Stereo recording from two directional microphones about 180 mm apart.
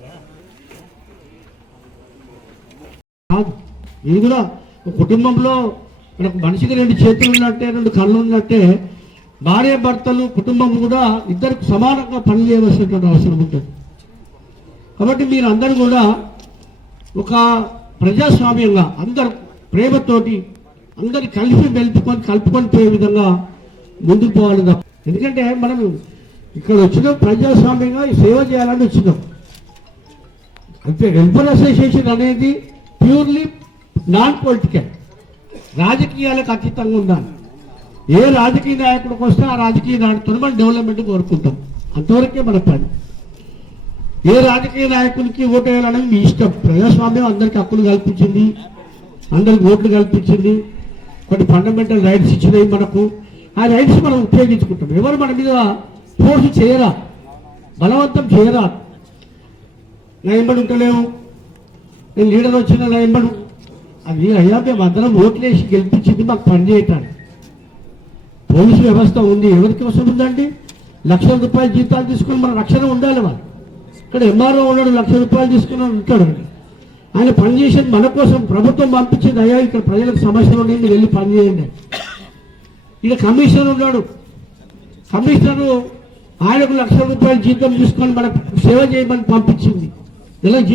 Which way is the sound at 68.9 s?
30° left (ahead or behind).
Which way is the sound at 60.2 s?
40° left (ahead or behind).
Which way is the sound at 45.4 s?
40° left (ahead or behind).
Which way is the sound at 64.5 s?
40° left (ahead or behind).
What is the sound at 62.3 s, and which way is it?
Speech, 40° left (ahead or behind).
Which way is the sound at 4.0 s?
40° left (ahead or behind).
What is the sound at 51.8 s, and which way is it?
Speech, 35° left (ahead or behind).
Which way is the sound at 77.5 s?
40° left (ahead or behind).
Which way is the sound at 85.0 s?
40° left (ahead or behind).